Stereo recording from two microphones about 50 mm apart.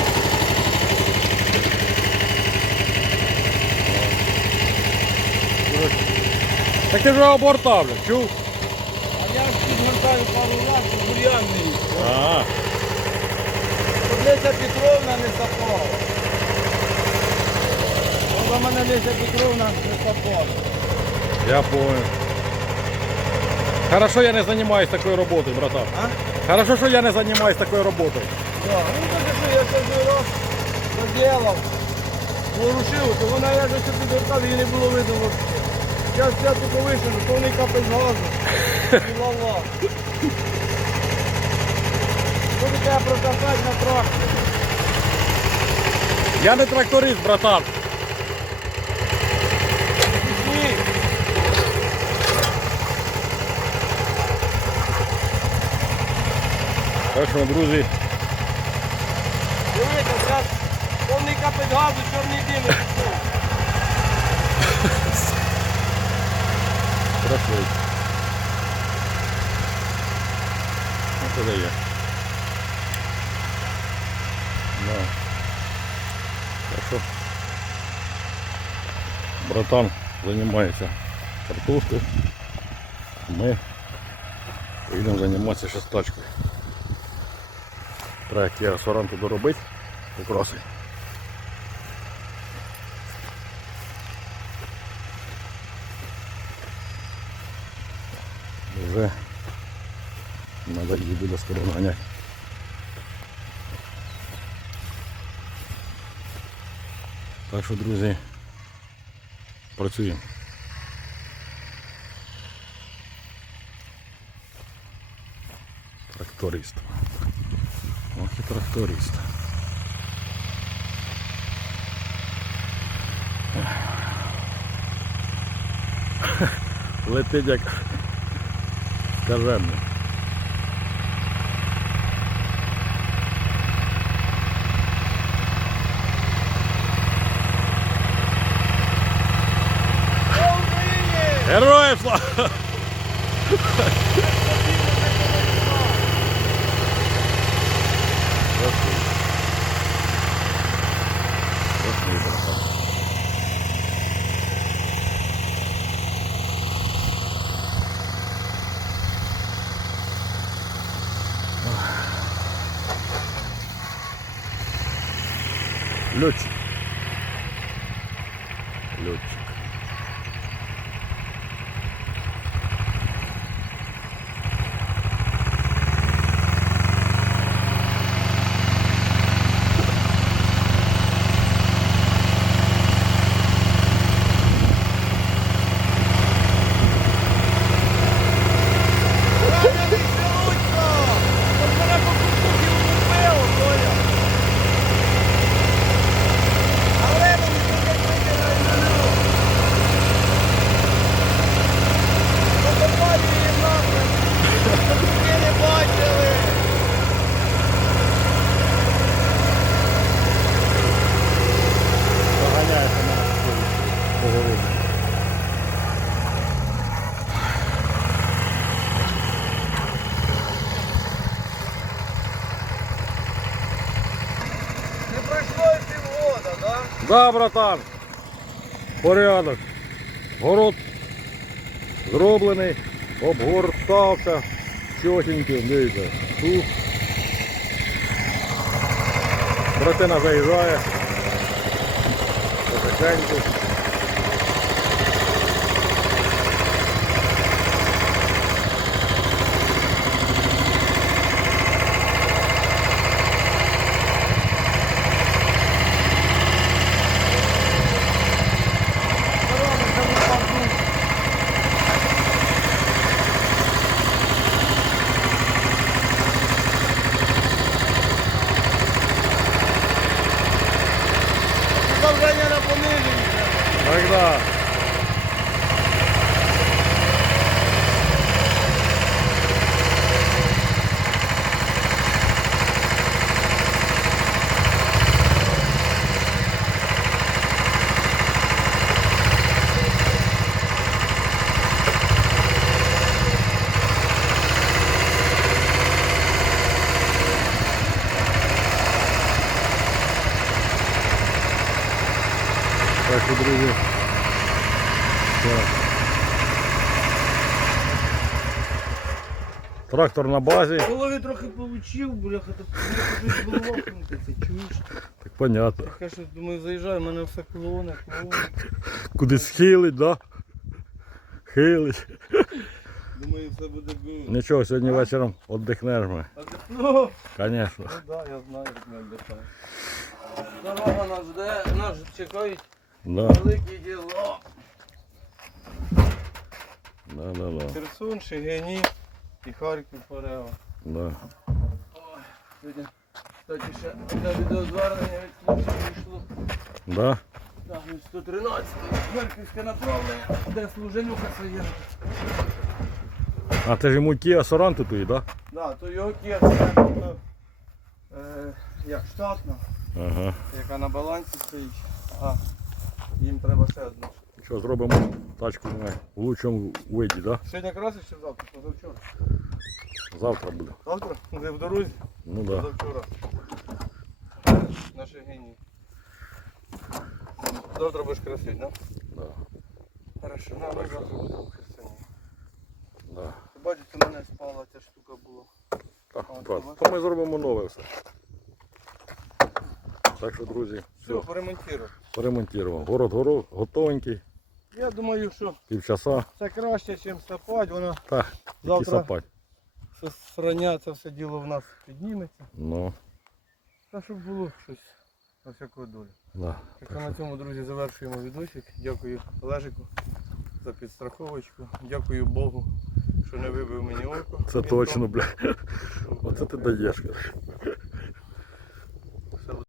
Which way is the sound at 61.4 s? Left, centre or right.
Centre.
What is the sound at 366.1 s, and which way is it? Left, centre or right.
Speech, right.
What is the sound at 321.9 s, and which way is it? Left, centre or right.
Speech, left.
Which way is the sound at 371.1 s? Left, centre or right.
Left.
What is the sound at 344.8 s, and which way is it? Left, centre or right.
Speech, left.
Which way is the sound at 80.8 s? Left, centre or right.
Centre.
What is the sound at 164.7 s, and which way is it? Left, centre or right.
Vehicle, left.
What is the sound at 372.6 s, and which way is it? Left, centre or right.
Speech, centre.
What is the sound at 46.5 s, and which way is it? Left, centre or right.
Speech, right.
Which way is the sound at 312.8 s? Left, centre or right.
Left.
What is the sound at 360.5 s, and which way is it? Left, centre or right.
Speech, right.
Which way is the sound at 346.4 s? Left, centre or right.
Left.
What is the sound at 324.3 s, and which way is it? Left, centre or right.
Speech, left.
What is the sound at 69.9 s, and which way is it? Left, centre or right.
Engine, centre.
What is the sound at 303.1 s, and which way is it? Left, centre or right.
Speech, centre.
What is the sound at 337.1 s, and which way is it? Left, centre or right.
Speech, centre.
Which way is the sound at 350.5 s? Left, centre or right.
Left.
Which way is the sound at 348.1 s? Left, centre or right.
Right.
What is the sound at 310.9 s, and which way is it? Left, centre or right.
Speech, centre.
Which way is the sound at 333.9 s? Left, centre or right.
Left.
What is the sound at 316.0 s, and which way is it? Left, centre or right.
Speech, centre.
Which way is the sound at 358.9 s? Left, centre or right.
Right.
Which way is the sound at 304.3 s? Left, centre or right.
Centre.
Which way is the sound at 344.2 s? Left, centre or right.
Centre.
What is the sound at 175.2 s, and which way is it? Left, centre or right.
Vehicle, left.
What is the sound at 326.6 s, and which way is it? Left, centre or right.
Speech, left.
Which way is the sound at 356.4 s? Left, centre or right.
Right.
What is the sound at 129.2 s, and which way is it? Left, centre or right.
Speech, left.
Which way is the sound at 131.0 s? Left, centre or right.
Left.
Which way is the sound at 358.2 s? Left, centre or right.
Centre.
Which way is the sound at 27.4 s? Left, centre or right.
Right.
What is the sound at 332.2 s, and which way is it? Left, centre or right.
Speech, centre.